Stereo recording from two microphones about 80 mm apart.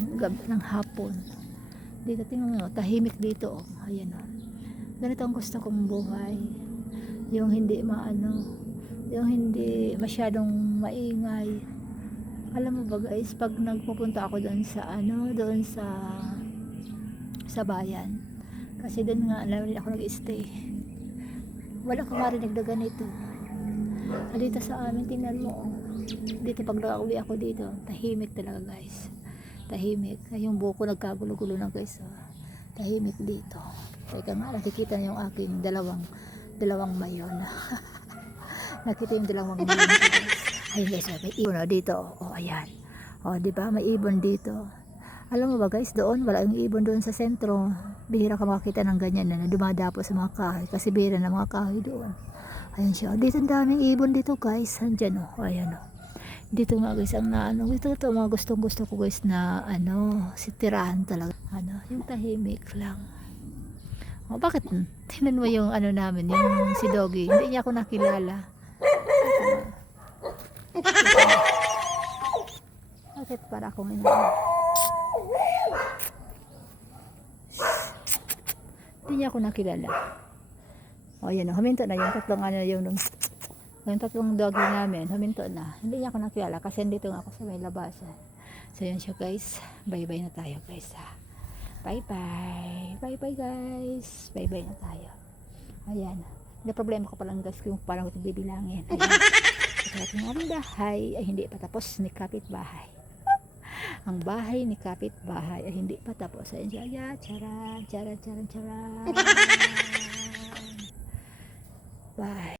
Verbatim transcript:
gabi ng hapon. Dito tingnan mo, tahimik dito oh. Ayan oh. Ganito ang gusto kong buhay. Yung hindi maano, yung hindi masyadong maingay. Alam mo ba guys, pag nagpupunta ako doon sa ano, doon sa sa bayan. Kasi doon nga alam ako nag-stay. Wala akong marinig na ganito. Dito sa amin, tingnan mo oh. Dito pag nakauwi ako dito, tahimik talaga guys. Tahimik. Yung buko nagkagulo-gulo na guys oh. Tahimik dito. Teka nga, nakikita niyo yung aking dalawang dalawang mayon. Nakita yung dalawang mayon guys. Ayun guys, may ibon oh, dito oh, ayan. Oh, di ba? May ibon dito. Alam mo ba guys, doon wala yung ibon doon sa sentro. Bihira ka makakita ng ganyan na dumadapo sa mga kahoy kasi bihira na mga kahoy doon. Ayan siya. Dito ang daming ibon dito guys. Andiyan oh. Ayan oh. Dito nga guys ang naano. Ito ito mga gustong gusto ko guys na ano, si tirahan talaga. Ano, yung tahimik lang. Oh, bakit? Tingnan mo yung ano namin, yung si Doggy. Hindi niya ako nakilala. Bakit para akong ina? Hindi niya ako nakilala. O oh, yan o, huminto na yung tatlong ano yung yung tatlong doggy namin, huminto na. Hindi niya ako nakilala kasi dito nga ako sa may labasan. So yun siya guys, bye bye na tayo guys ha. Bye bye, bye bye guys, bye bye na tayo. Ayan, may problema ko palang guys kung parang ito bibilangin. Sa ating aming bahay ay hindi pa tapos ni kapitbahay. Ang bahay ni kapitbahay ay hindi pa tapos. Ayan siya, ayan, charan, charan, charan, charan. Bye.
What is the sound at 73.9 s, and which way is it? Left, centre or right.
Speech, left.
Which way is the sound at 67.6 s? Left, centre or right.
Centre.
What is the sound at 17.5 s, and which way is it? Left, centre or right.
Speech, centre.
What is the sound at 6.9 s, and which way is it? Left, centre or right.
A woman's voice, centre.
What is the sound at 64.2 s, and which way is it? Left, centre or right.
Speech, centre.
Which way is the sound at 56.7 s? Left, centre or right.
Centre.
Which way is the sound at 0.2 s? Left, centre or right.
Centre.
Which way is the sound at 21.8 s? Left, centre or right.
Centre.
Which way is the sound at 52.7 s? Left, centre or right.
Left.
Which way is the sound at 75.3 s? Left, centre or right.
Left.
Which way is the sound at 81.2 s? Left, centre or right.
Left.